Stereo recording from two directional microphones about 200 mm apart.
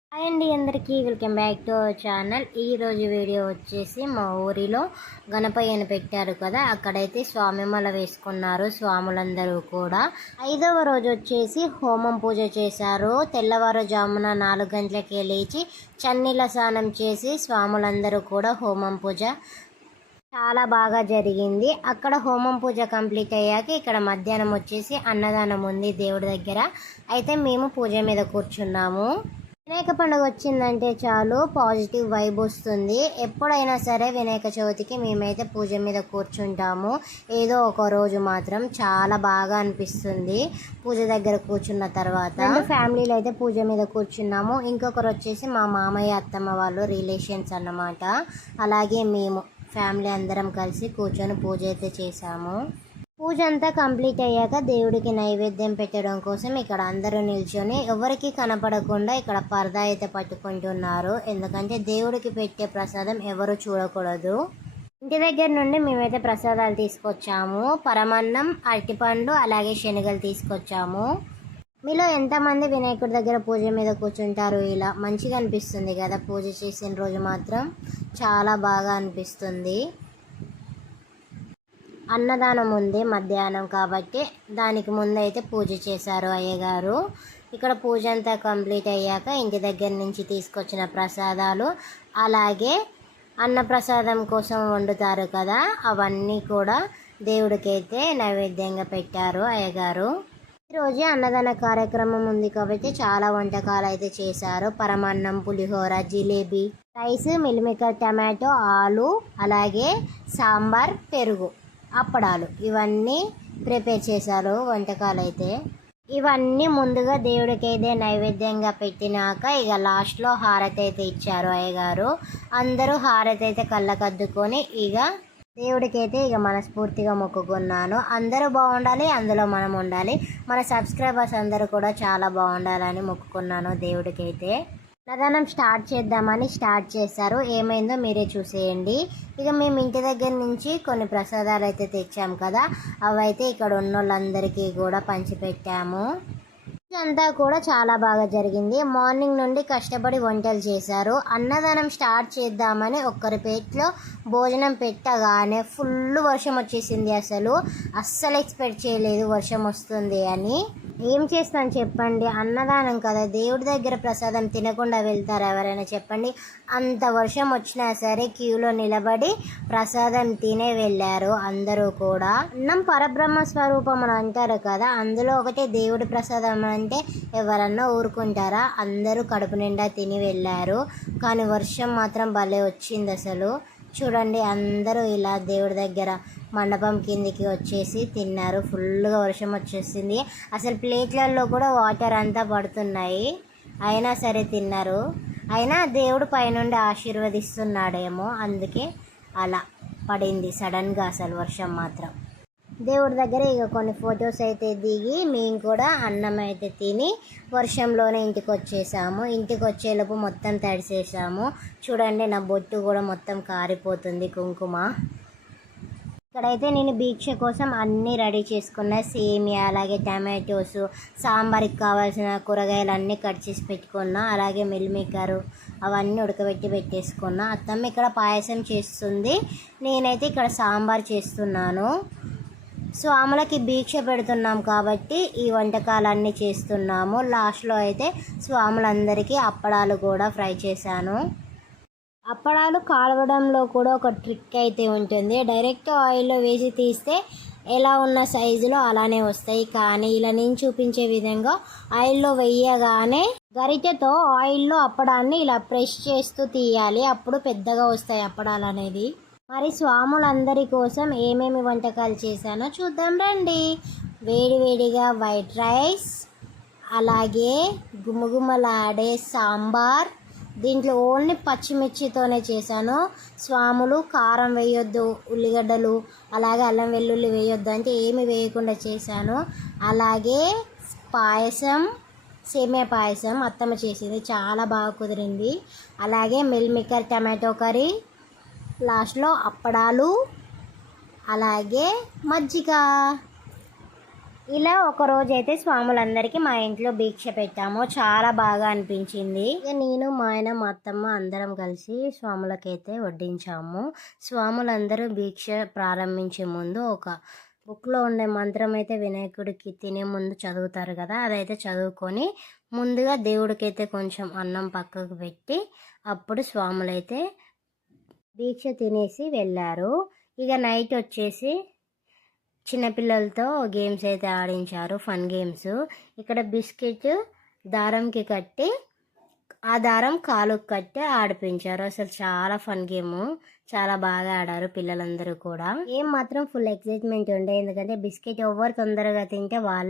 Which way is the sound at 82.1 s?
15° left (ahead or behind).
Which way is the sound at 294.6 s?
15° left (ahead or behind).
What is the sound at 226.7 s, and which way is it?
A woman's voice, 15° left (ahead or behind).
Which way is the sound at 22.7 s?
15° left (ahead or behind).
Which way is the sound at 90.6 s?
15° left (ahead or behind).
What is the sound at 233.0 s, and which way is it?
A woman's voice, 10° left (ahead or behind).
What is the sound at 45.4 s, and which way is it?
Speech, 15° left (ahead or behind).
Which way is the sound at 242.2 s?
25° left (ahead or behind).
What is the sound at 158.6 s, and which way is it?
A child's voice, 15° left (ahead or behind).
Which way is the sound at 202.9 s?
15° left (ahead or behind).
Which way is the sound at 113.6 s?
20° left (ahead or behind).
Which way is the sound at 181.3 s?
15° left (ahead or behind).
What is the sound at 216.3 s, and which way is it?
A woman's voice, 15° left (ahead or behind).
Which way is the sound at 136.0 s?
20° left (ahead or behind).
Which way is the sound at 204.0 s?
15° left (ahead or behind).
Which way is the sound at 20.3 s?
15° left (ahead or behind).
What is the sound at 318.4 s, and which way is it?
A child's voice, 15° left (ahead or behind).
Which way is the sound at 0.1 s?
15° left (ahead or behind).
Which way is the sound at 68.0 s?
15° left (ahead or behind).